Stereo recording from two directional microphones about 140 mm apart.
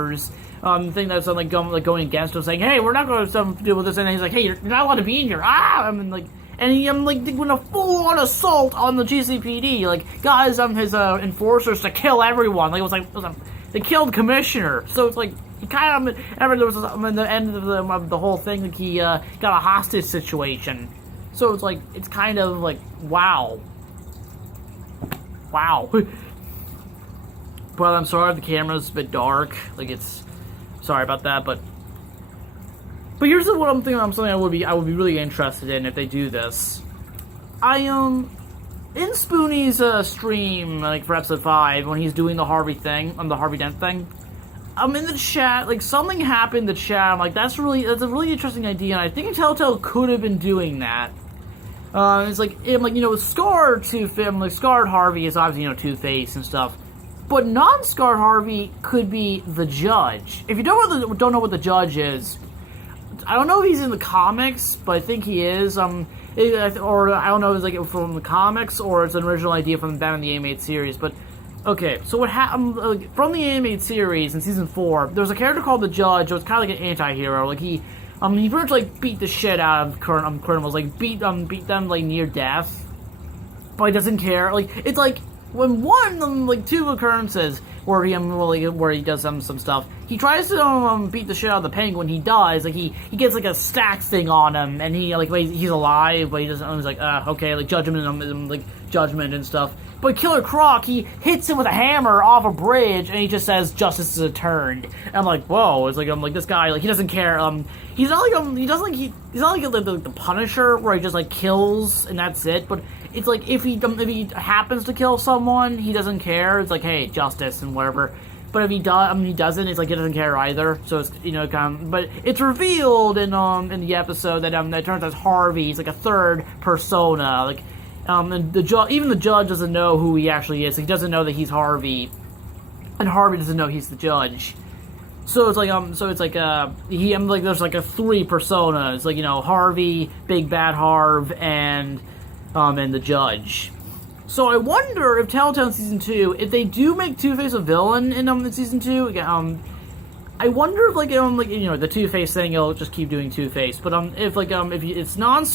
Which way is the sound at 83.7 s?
20° right (ahead or behind).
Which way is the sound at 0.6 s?
20° right (ahead or behind).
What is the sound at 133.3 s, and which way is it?
Speech, 20° right (ahead or behind).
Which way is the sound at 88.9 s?
20° right (ahead or behind).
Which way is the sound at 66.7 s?
20° right (ahead or behind).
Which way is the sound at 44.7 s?
20° right (ahead or behind).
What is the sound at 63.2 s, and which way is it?
A woman's voice, 20° right (ahead or behind).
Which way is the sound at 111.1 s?
20° right (ahead or behind).